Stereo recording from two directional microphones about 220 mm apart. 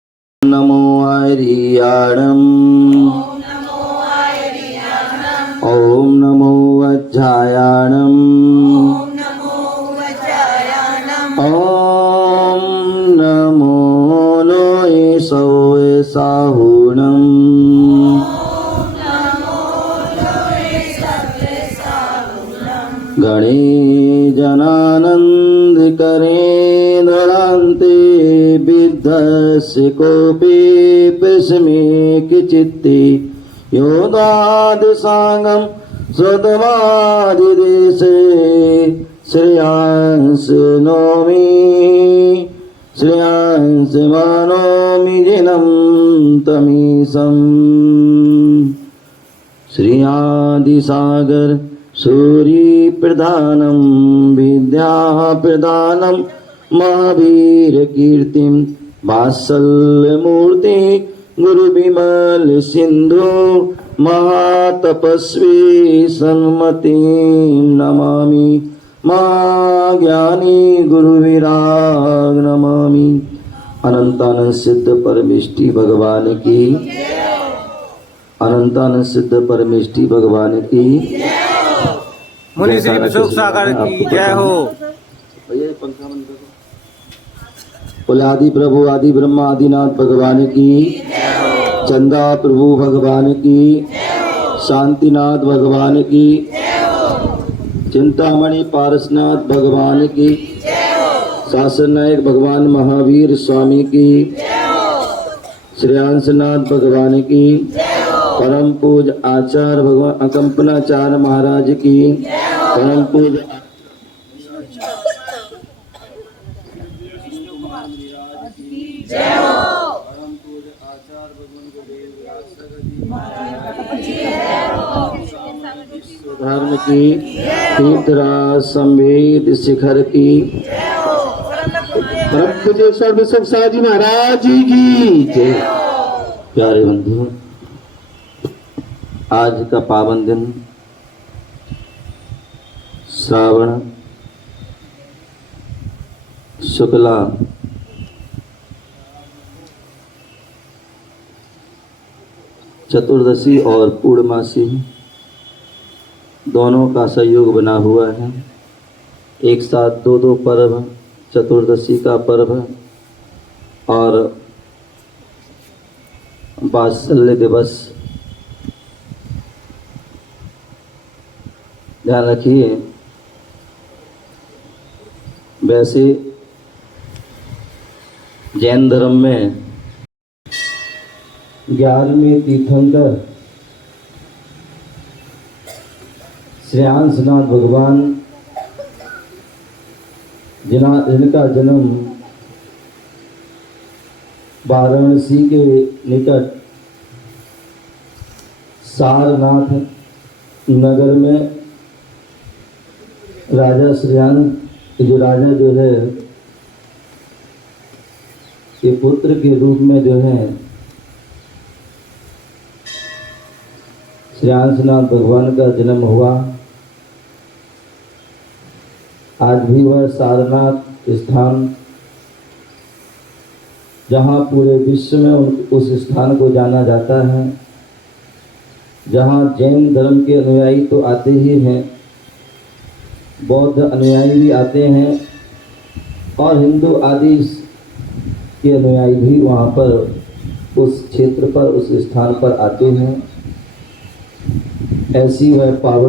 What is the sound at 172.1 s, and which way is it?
Speech, 15° left (ahead or behind).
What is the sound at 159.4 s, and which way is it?
Speech, 10° left (ahead or behind).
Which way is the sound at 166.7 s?
10° left (ahead or behind).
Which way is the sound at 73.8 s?
15° left (ahead or behind).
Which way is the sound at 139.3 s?
15° left (ahead or behind).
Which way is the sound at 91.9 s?
15° left (ahead or behind).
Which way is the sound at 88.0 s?
15° left (ahead or behind).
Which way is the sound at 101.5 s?
40° left (ahead or behind).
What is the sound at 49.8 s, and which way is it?
Mantra, centre (ahead or behind).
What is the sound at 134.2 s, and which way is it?
A man's voice, 40° left (ahead or behind).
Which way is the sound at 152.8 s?
10° left (ahead or behind).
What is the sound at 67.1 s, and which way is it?
Mantra, 10° left (ahead or behind).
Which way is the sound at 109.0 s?
45° left (ahead or behind).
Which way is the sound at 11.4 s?
15° left (ahead or behind).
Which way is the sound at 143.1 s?
10° left (ahead or behind).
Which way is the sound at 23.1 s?
15° left (ahead or behind).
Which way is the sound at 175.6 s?
15° left (ahead or behind).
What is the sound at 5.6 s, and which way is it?
Mantra, 20° left (ahead or behind).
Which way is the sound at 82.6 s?
15° left (ahead or behind).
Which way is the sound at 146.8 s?
15° left (ahead or behind).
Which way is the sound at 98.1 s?
35° left (ahead or behind).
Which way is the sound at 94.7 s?
20° left (ahead or behind).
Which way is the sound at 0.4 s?
15° left (ahead or behind).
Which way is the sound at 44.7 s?
15° left (ahead or behind).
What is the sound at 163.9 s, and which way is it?
Speech, 10° left (ahead or behind).